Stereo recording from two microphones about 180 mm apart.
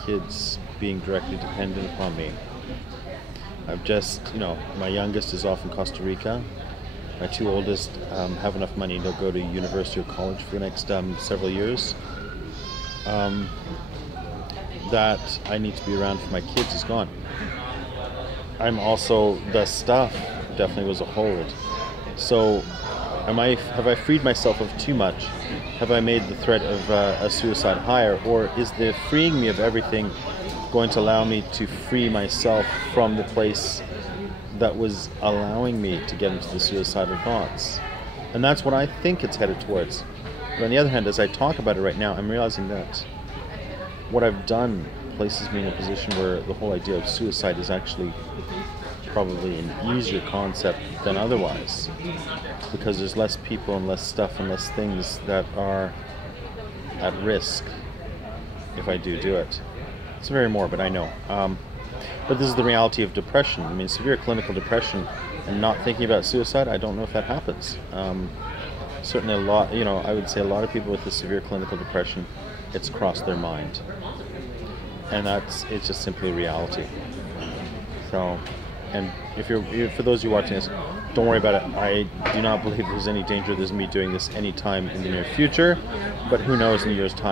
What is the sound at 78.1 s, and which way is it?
Speech, 20° right (ahead or behind).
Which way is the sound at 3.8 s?
20° right (ahead or behind).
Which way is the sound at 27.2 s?
10° right (ahead or behind).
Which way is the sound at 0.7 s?
20° right (ahead or behind).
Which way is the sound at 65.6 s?
20° right (ahead or behind).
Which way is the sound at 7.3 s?
25° right (ahead or behind).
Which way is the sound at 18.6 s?
20° right (ahead or behind).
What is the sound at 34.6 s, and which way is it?
Speech, 20° right (ahead or behind).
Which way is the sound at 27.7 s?
20° right (ahead or behind).